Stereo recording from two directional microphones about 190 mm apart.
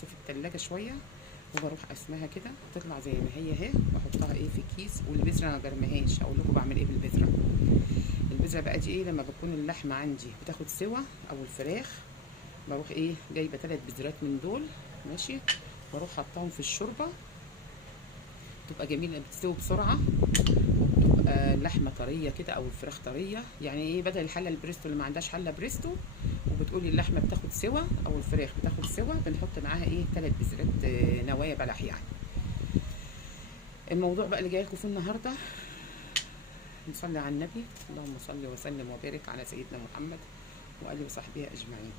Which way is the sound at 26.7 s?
50° left (ahead or behind).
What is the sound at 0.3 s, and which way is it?
Speech, 50° left (ahead or behind).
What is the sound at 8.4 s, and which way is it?
Speech, 50° left (ahead or behind).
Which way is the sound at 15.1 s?
50° left (ahead or behind).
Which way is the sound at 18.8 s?
50° left (ahead or behind).